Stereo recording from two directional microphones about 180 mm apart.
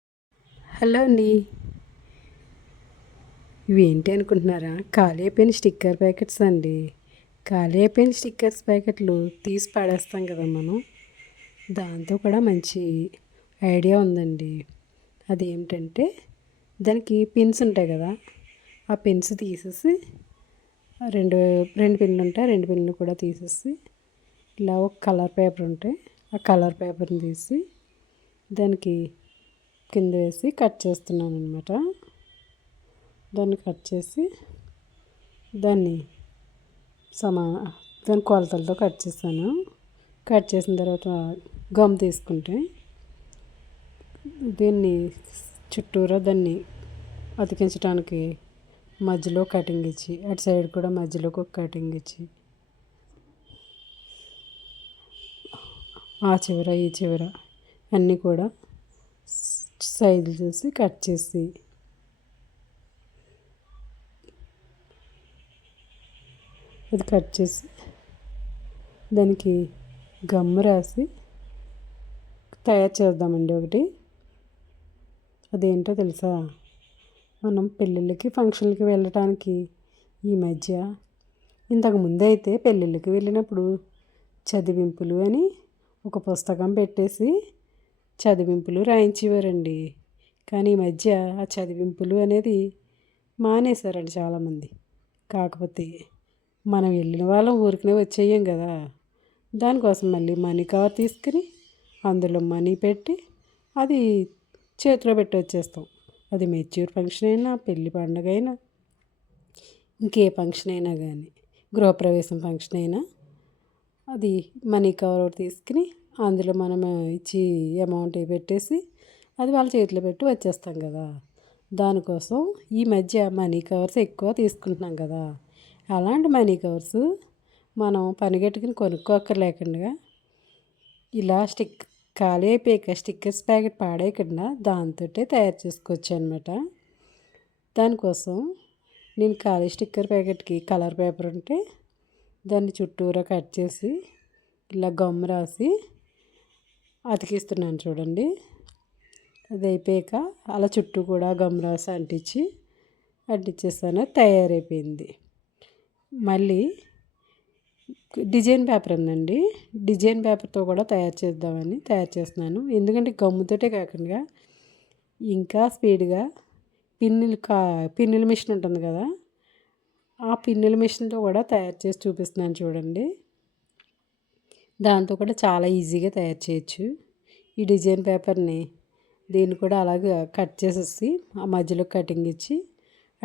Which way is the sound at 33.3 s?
25° left (ahead or behind).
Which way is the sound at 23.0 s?
35° left (ahead or behind).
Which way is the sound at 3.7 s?
45° left (ahead or behind).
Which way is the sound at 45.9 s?
30° left (ahead or behind).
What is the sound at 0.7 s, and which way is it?
A woman's voice, 55° left (ahead or behind).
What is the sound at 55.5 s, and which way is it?
Speech, 20° left (ahead or behind).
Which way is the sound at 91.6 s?
30° left (ahead or behind).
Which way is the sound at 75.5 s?
20° left (ahead or behind).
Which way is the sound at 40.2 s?
35° left (ahead or behind).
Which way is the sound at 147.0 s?
30° left (ahead or behind).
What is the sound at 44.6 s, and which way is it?
Speech, 25° left (ahead or behind).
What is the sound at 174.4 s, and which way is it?
A woman's voice, 35° left (ahead or behind).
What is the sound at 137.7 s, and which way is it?
Speech, 30° left (ahead or behind).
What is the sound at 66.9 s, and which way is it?
A woman's voice, 30° left (ahead or behind).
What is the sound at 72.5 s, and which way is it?
Speech, 25° left (ahead or behind).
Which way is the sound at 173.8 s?
30° left (ahead or behind).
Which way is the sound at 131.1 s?
30° left (ahead or behind).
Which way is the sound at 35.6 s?
20° left (ahead or behind).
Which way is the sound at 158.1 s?
30° left (ahead or behind).